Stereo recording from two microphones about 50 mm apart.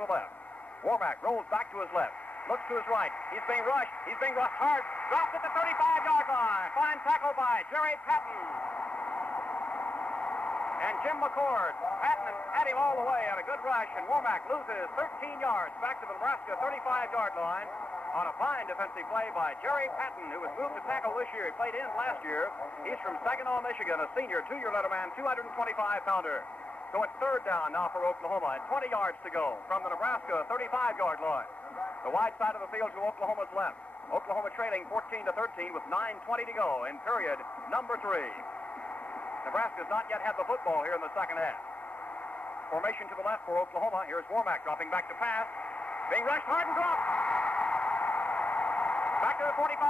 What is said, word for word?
left. Warmack rolls back to his left. Looks to his right. He's being rushed. He's being rushed hard. Drops at the thirty-five-yard line. Fine tackle by Jerry Patton. And Jim McCord. Patton had him all the way on a good rush, and Warmack loses thirteen yards back to the Nebraska thirty-five-yard line on a fine defensive play by Jerry Patton, who was moved to tackle this year. He played in last year. He's from Saginaw, Michigan, a senior two-year letterman, two hundred twenty-five pounder. So it's third down now for Oklahoma, and twenty yards to go from the Nebraska thirty-five-yard line. The wide side of the field to Oklahoma's left. Oklahoma trailing fourteen to thirteen with nine twenty to go in period number three. Nebraska's not yet had the football here in the second half. Formation to the left for Oklahoma. Here's Warmack dropping back to pass. Being rushed hard and dropped. Back to the forty-five.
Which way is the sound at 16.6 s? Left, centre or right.
Left.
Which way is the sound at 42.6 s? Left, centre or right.
Left.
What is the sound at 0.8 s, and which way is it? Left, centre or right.
Speech, left.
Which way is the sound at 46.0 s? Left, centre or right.
Left.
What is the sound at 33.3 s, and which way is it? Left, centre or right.
Speech, left.